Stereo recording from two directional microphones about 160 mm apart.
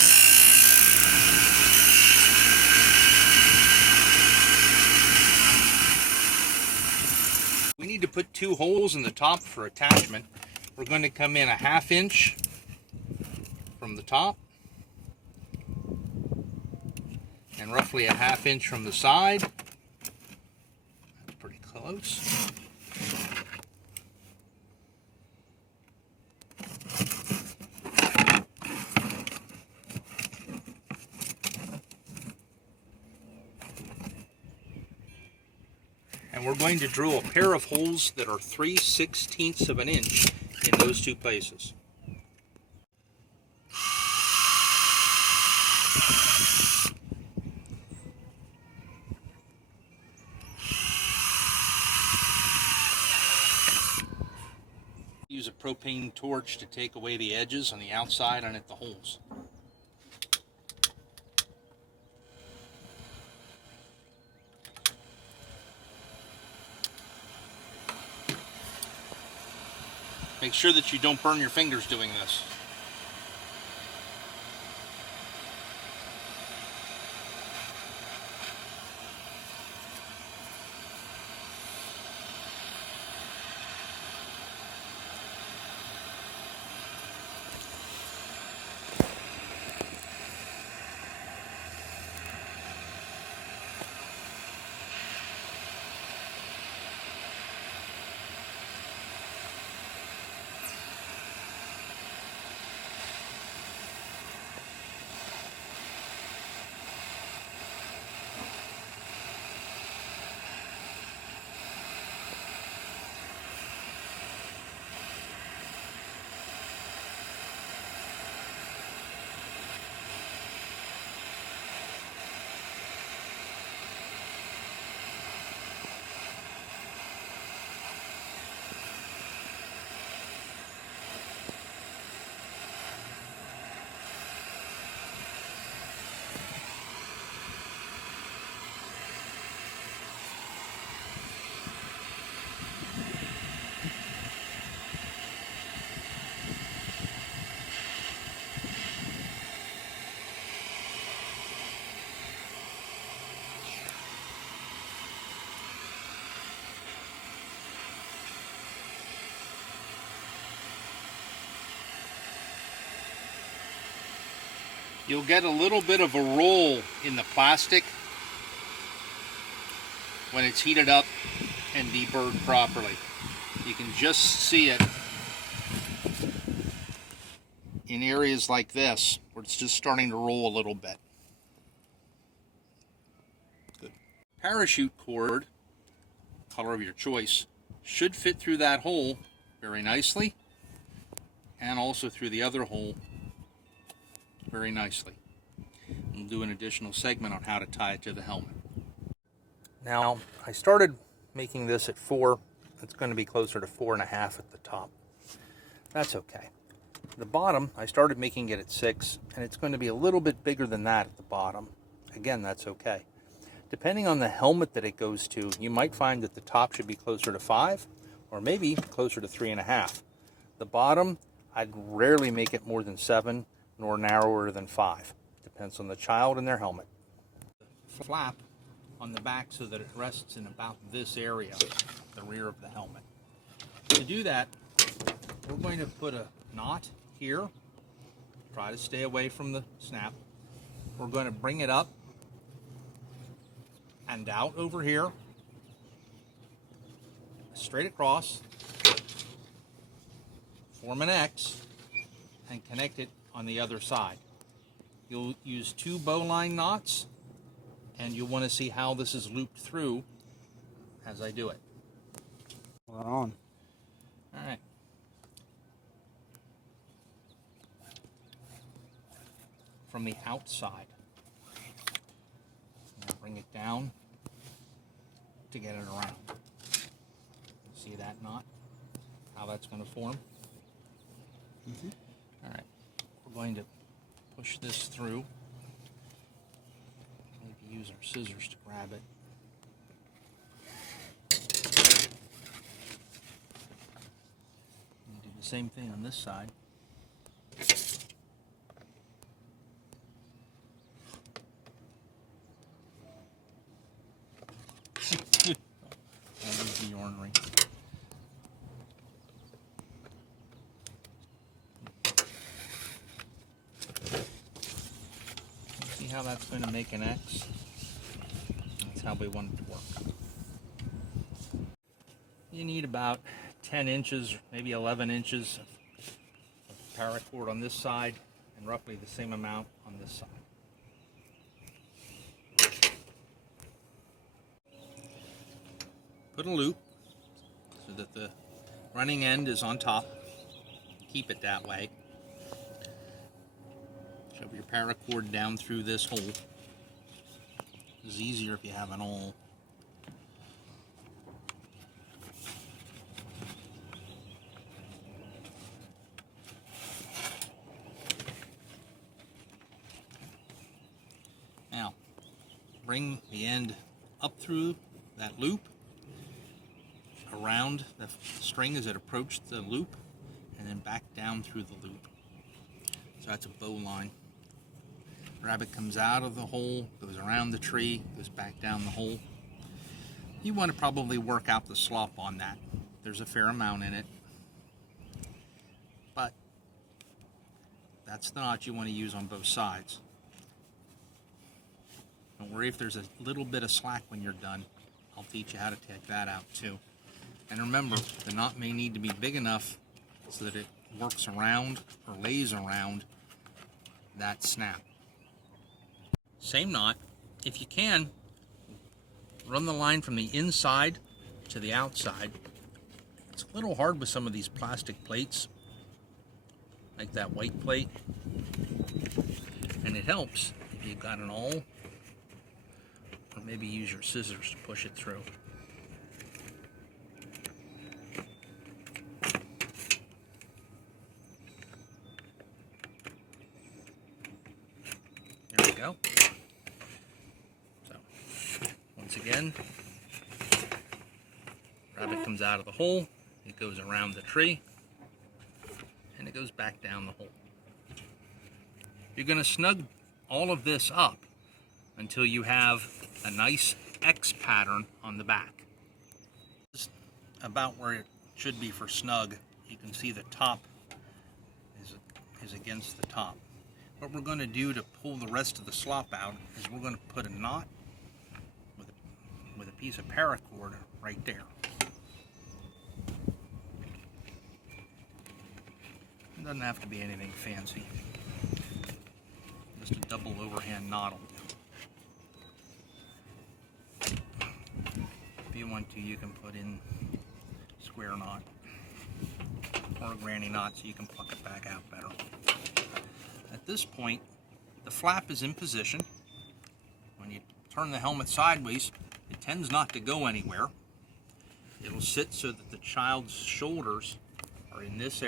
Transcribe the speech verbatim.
We need to put two holes in the top for attachment. We're going to come in a half inch from the top and roughly a half inch from the side. That's pretty close. And we're going to drill a pair of holes that are three sixteenths of an inch in those two places. Use a propane torch to take away the edges on the outside and at the holes. Make sure that you don't burn your fingers doing this. You'll get a little bit of a roll in the plastic when it's heated up and deburred properly. You can just see it in areas like this where it's just starting to roll a little bit. Good. Parachute cord, color of your choice, should fit through that hole very nicely and also through the other hole very nicely. We'll do an additional segment on how to tie it to the helmet. Now, I started making this at four. It's going to be closer to four and a half at the top. That's okay. The bottom, I started making it at six, and it's going to be a little bit bigger than that at the bottom. Again, that's okay. Depending on the helmet that it goes to, you might find that the top should be closer to five, or maybe closer to three and a half. The bottom, I'd rarely make it more than seven, nor narrower than five. Depends on the child and their helmet. The flap on the back so that it rests in about this area, the rear of the helmet. To do that, we're going to put a knot here. Try to stay away from the snap. We're going to bring it up and out over here, straight across, form an X, and connect it on the other side. You'll use two bowline knots, and you'll want to see how this is looped through as I do it. Right on. All right. from the outside. Now bring it down to get it around. See that knot? How that's going to form? Mm-hmm. All right. We're going to push this through. Maybe use our scissors to grab it. And do the same thing on this side. That is the ornery. See how that's going to make an X? That's how we want it to work. You need about ten inches, maybe eleven inches of paracord on this side, and roughly the same amount on this side. Put a loop so that the running end is on top. Keep it that way. Shove your paracord down through this hole. It's easier if you have an awl. Now, bring the end up through that loop, around the string as it approached the loop, and then back down through the loop. So that's a bow line. The rabbit comes out of the hole, goes around the tree, goes back down the hole. You want to probably work out the slop on that. There's a fair amount in it, but that's the knot you want to use on both sides. Don't worry if there's a little bit of slack when you're done. I'll teach you how to take that out too. And remember, the knot may need to be big enough so that it works around or lays around that snap. Same knot. If you can, run the line from the inside to the outside. It's a little hard with some of these plastic plates, like that white plate. And it helps if you've got an awl, or maybe use your scissors to push it through. There we go. So, once again, rabbit comes out of the hole, it goes around the tree, and it goes back down the hole. You're going to snug all of this up until you have a nice X pattern on the back. This is about where it should be for snug. You can see the top is, is against the top. What we're going to do to pull the rest of the slop out is we're going to put a knot with a, with a piece of paracord right there. It doesn't have to be anything fancy. Just a double overhand knot will do. If you want to, you can put in a square knot or a granny knot so you can pluck it back out better. At this point, the flap is in position. When you turn the helmet sideways, it tends not to go anywhere. It'll sit so that the child's shoulders are in this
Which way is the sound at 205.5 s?
20° left (ahead or behind).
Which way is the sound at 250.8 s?
25° right (ahead or behind).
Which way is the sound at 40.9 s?
50° left (ahead or behind).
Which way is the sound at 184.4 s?
35° left (ahead or behind).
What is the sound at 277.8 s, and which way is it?
Vehicle, 30° right (ahead or behind).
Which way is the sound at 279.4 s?
25° right (ahead or behind).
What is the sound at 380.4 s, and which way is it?
Speech, 55° left (ahead or behind).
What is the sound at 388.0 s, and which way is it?
Speech, 50° left (ahead or behind).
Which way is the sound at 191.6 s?
30° left (ahead or behind).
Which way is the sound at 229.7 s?
20° right (ahead or behind).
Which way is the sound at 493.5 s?
Centre (ahead or behind).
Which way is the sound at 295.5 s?
20° right (ahead or behind).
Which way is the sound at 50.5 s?
15° left (ahead or behind).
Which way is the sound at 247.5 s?
20° right (ahead or behind).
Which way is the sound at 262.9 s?
15° left (ahead or behind).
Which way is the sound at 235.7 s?
20° right (ahead or behind).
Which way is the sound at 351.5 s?
10° left (ahead or behind).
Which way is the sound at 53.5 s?
10° right (ahead or behind).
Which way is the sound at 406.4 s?
35° left (ahead or behind).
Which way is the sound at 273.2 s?
25° right (ahead or behind).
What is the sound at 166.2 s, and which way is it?
Speech, centre (ahead or behind).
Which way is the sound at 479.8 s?
5° left (ahead or behind).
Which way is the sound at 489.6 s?
5° left (ahead or behind).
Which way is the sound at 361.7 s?
40° left (ahead or behind).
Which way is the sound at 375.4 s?
50° left (ahead or behind).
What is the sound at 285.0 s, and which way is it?
Speech, 35° right (ahead or behind).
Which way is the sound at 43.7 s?
20° left (ahead or behind).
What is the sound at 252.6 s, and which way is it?
Speech, 25° right (ahead or behind).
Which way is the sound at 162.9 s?
10° left (ahead or behind).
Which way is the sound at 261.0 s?
20° right (ahead or behind).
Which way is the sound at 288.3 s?
25° right (ahead or behind).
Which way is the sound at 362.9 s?
50° left (ahead or behind).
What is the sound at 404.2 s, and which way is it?
Speech, 60° left (ahead or behind).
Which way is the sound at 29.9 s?
5° left (ahead or behind).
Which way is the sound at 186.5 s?
40° left (ahead or behind).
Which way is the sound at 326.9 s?
35° right (ahead or behind).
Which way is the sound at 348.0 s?
50° left (ahead or behind).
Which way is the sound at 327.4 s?
45° right (ahead or behind).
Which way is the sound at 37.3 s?
20° left (ahead or behind).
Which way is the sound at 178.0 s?
25° left (ahead or behind).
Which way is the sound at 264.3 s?
25° right (ahead or behind).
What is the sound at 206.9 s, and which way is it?
Speech, 10° left (ahead or behind).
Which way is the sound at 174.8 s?
Centre (ahead or behind).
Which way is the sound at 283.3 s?
25° right (ahead or behind).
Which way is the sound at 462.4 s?
5° left (ahead or behind).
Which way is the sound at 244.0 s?
20° right (ahead or behind).